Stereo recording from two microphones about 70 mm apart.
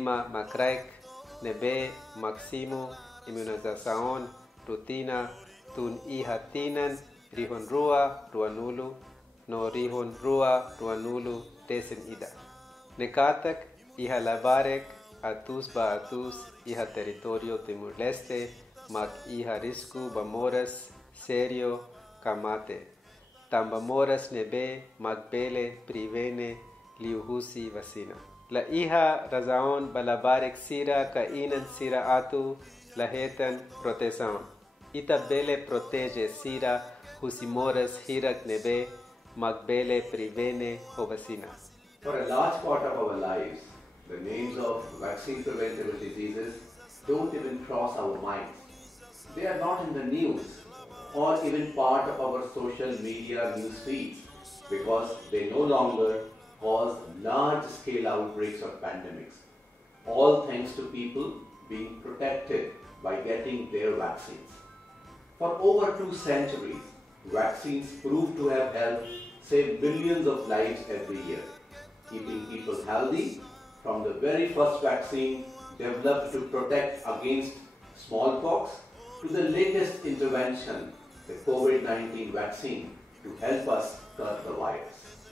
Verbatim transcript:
Macraec, nebe, maximo, imunização, rutina, tun ihatinan, rihon rua, ruanulu, no rihon rua, ruanulu, tesen ida. Nekatak, ihalabarek, atus ba atus, iha territorio Timor-Leste, mak iha risku bamoras, serio, kamate. Tambamoras nebe, magbele, privene, liuhusi vacina. La iha razaon balabarek sira kainan sira atu lahetan proteção. Ita bele protege sira husimoras hirak nebe magbele prevene vacina. For a large part of our lives, the names of vaccine preventable diseases don't even cross our minds. They are not in the news or even part of our social media news feeds because they no longer cause large-scale outbreaks or pandemics, all thanks to people being protected by getting their vaccines. For over two centuries, vaccines proved to have helped save millions of lives every year, keeping people healthy from the very first vaccine developed to protect against smallpox to the latest intervention, the COVID nineteen vaccine, to help us curb the virus.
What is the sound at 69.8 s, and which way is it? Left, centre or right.
A man's voice, centre.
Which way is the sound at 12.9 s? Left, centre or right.
Centre.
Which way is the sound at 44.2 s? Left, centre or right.
Centre.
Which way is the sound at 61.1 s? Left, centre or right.
Centre.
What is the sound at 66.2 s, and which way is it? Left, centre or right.
A man's voice, centre.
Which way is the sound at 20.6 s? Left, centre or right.
Centre.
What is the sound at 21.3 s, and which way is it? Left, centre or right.
Speech, centre.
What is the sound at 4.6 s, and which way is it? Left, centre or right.
Speech, left.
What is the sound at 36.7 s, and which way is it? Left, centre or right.
Speech, centre.